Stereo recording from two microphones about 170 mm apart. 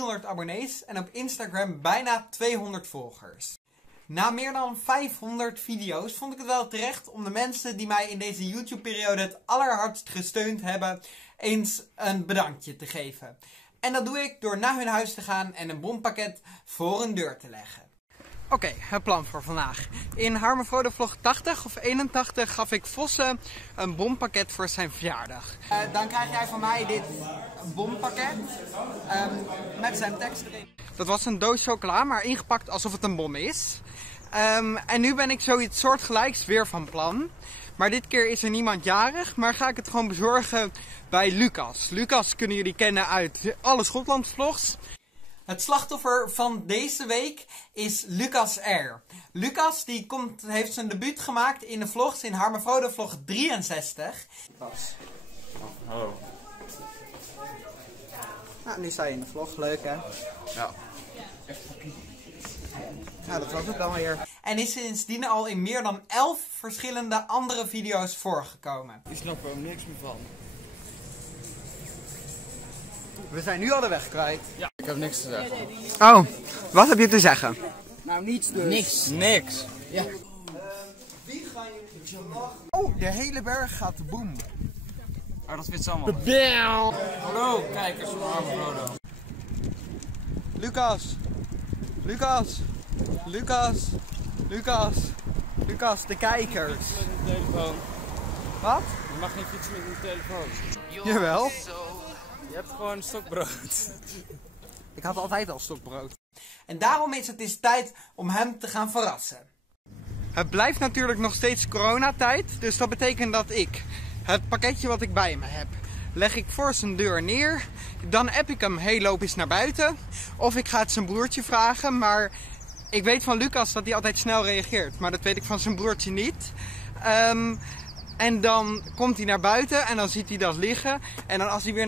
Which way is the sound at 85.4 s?
20° left (ahead or behind).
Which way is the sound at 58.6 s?
20° right (ahead or behind).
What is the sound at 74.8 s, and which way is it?
A woman's voice, centre (ahead or behind).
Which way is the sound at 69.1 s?
50° left (ahead or behind).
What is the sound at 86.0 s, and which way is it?
Speech, 5° right (ahead or behind).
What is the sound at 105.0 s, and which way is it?
A woman's voice, 10° right (ahead or behind).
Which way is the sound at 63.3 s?
15° right (ahead or behind).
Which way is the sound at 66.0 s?
Centre (ahead or behind).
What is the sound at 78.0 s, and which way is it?
Speech, 55° right (ahead or behind).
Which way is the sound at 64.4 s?
Centre (ahead or behind).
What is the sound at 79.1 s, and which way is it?
A woman's voice, 10° right (ahead or behind).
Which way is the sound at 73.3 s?
10° right (ahead or behind).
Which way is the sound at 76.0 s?
10° left (ahead or behind).